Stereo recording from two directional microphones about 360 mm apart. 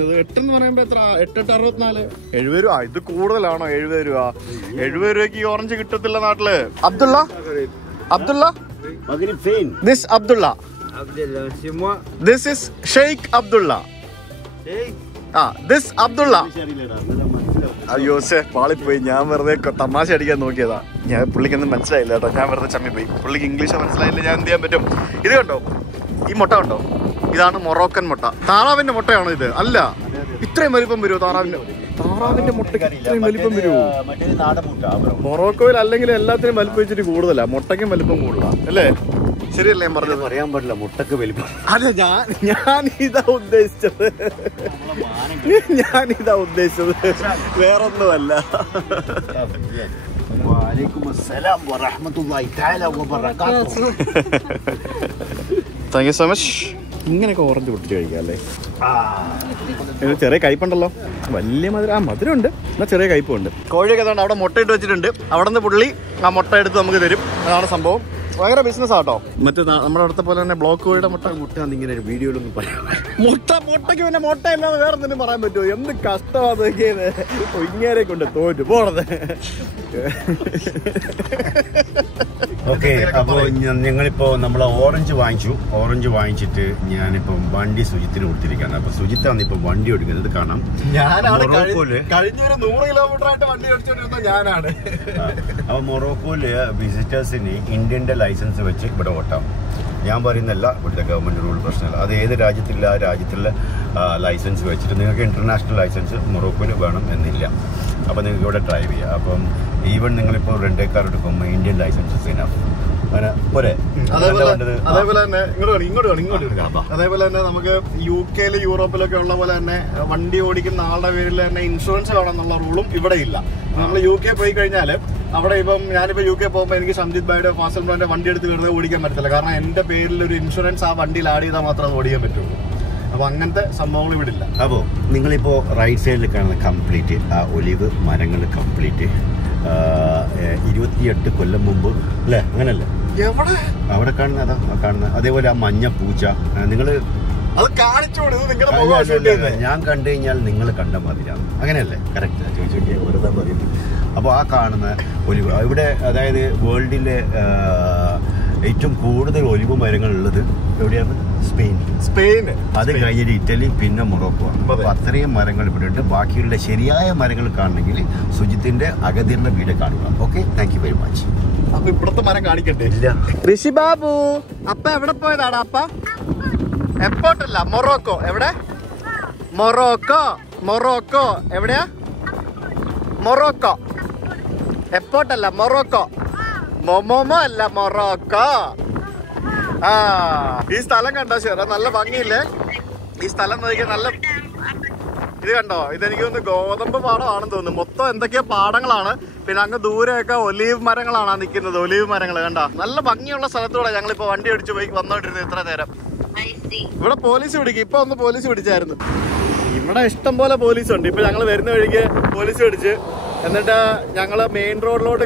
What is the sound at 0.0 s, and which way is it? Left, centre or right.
Speech, centre.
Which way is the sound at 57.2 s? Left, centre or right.
Centre.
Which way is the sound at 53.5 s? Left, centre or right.
Left.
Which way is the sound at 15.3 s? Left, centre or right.
Centre.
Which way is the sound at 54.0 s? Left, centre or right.
Centre.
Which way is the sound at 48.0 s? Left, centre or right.
Centre.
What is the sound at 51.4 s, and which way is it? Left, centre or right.
Speech, centre.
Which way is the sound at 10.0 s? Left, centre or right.
Centre.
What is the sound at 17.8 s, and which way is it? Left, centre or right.
Speech, centre.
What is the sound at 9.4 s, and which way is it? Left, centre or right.
A man's voice, centre.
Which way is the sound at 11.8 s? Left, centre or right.
Centre.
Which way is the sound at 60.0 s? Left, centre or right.
Centre.